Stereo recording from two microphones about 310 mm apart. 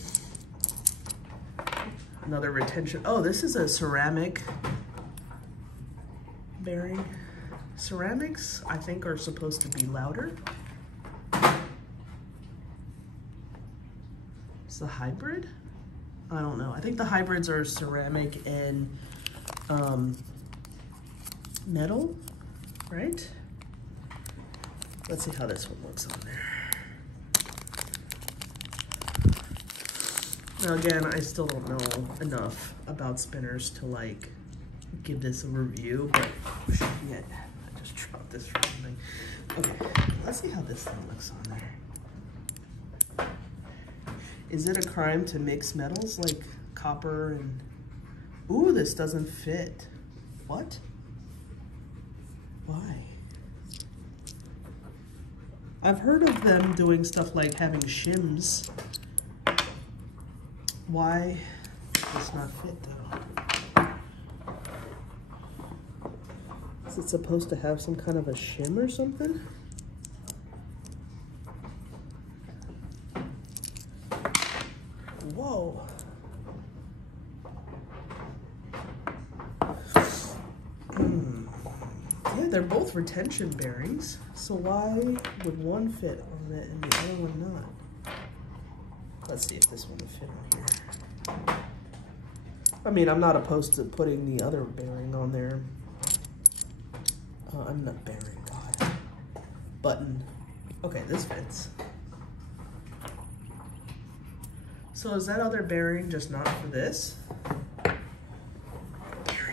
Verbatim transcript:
Another retention. Oh, this is a ceramic bearing. Ceramics, I think, are supposed to be louder. It's the hybrid? I don't know. I think the hybrids are ceramic and um, metal, right? Let's see how this one looks on there. Now again, I still don't know enough about spinners to like give this a review, but shit, I just dropped this for something. Okay, let's see how this thing looks on there. Is it a crime to mix metals like copper and... Ooh, this doesn't fit. What? Why? I've heard of them doing stuff like having shims. Why does this not fit though? Is it supposed to have some kind of a shim or something? Whoa. Hmm. Yeah, they're both retention bearings. So why would one fit on it and the other one not? Let's see if this one will fit on here. I mean, I'm not opposed to putting the other bearing on there. Uh, I'm not bearing, God. Button. Okay, this fits. So is that other bearing just not for this?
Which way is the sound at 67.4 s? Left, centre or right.
Centre.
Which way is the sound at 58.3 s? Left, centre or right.
Left.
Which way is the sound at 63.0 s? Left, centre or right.
Centre.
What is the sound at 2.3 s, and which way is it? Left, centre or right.
Speech, centre.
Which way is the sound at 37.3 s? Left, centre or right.
Centre.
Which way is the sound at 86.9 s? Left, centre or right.
Centre.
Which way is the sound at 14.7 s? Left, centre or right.
Centre.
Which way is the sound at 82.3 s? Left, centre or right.
Centre.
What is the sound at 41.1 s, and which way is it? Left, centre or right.
Speech, centre.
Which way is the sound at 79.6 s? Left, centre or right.
Centre.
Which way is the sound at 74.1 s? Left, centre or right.
Centre.